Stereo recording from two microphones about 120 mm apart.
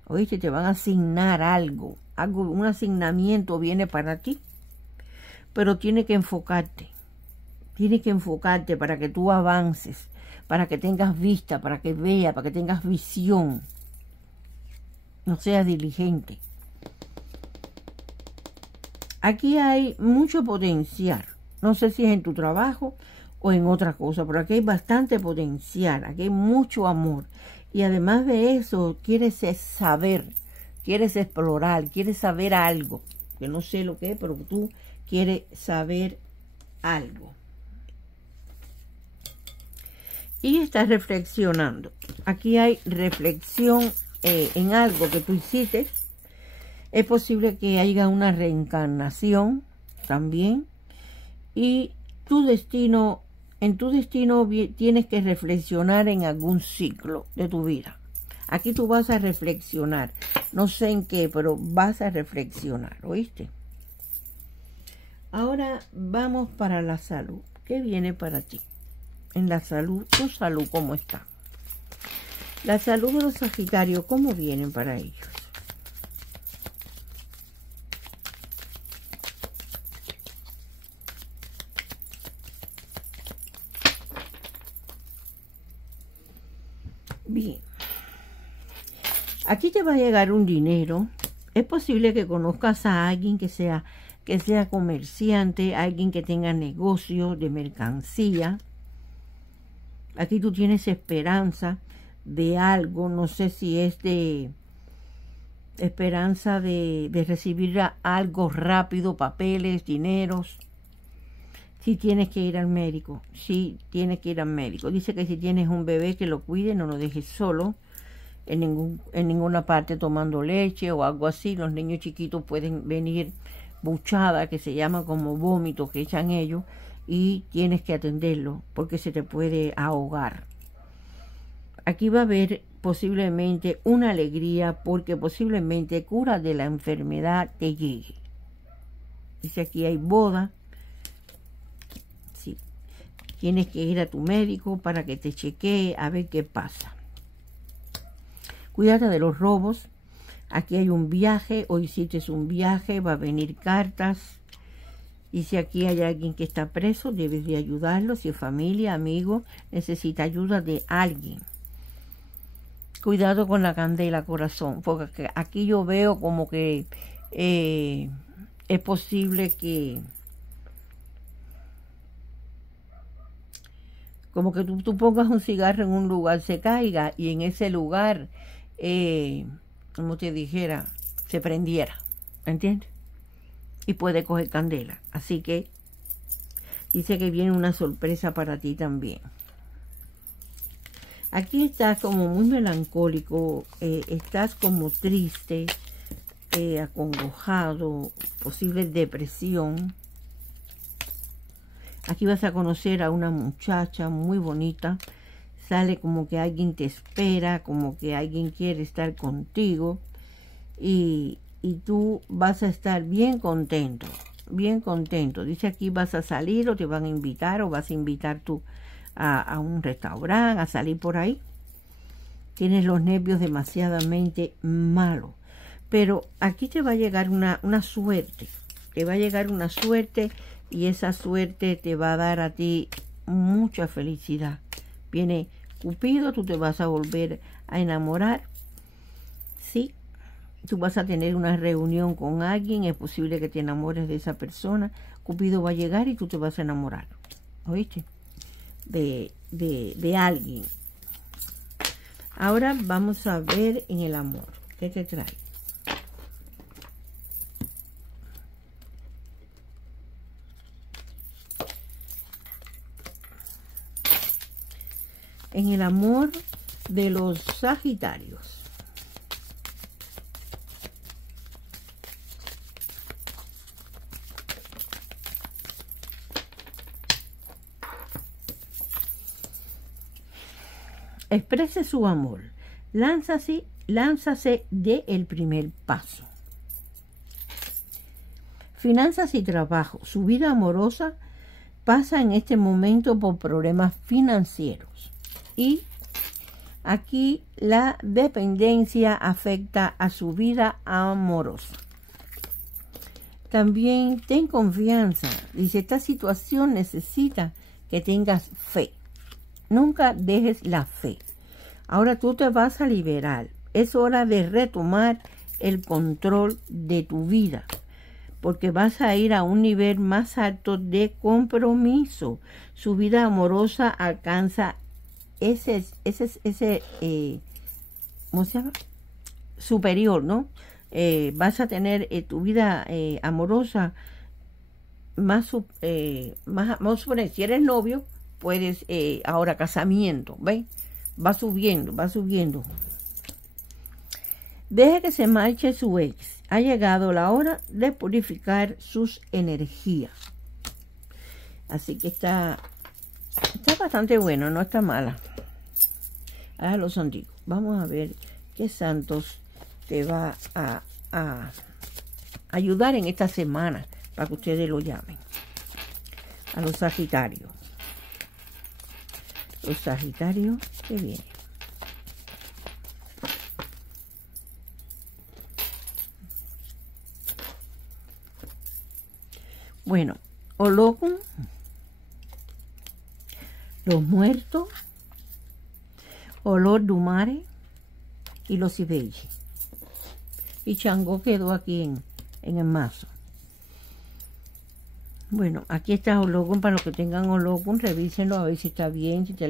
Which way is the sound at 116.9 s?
Centre (ahead or behind).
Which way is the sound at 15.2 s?
10° right (ahead or behind).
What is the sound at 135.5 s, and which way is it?
Speech, 30° right (ahead or behind).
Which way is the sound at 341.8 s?
25° right (ahead or behind).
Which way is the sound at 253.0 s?
20° right (ahead or behind).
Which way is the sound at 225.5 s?
15° right (ahead or behind).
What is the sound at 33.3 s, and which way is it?
Speech, 70° right (ahead or behind).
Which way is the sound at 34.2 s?
65° right (ahead or behind).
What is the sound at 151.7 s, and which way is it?
Speech, 45° right (ahead or behind).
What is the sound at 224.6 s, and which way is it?
Speech, 45° right (ahead or behind).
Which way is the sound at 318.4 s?
10° right (ahead or behind).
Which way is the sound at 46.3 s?
20° right (ahead or behind).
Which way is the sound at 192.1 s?
50° right (ahead or behind).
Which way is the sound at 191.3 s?
30° right (ahead or behind).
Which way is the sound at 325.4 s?
25° right (ahead or behind).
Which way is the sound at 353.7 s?
20° right (ahead or behind).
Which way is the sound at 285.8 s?
35° right (ahead or behind).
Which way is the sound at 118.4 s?
15° right (ahead or behind).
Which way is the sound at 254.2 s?
55° right (ahead or behind).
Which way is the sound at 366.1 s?
25° right (ahead or behind).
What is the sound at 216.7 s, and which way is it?
Speech, 15° right (ahead or behind).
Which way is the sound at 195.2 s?
10° right (ahead or behind).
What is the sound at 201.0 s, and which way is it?
Keys jangling, 15° right (ahead or behind).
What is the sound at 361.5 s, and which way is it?
Keys jangling, 40° right (ahead or behind).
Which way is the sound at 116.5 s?
15° right (ahead or behind).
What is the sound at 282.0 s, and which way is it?
A woman's voice, 20° right (ahead or behind).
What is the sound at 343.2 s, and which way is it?
Keys jangling, 5° right (ahead or behind).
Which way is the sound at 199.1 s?
20° right (ahead or behind).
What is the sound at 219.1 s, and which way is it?
Speech, 15° right (ahead or behind).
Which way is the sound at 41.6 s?
Centre (ahead or behind).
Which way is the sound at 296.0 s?
30° right (ahead or behind).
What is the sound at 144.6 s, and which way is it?
Speech, 15° right (ahead or behind).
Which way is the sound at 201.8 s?
15° right (ahead or behind).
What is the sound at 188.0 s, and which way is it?
Speech, 25° right (ahead or behind).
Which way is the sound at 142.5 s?
20° right (ahead or behind).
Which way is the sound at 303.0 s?
35° right (ahead or behind).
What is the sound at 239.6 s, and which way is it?
Speech, 15° right (ahead or behind).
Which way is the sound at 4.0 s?
5° right (ahead or behind).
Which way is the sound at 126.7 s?
25° right (ahead or behind).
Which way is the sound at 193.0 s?
30° right (ahead or behind).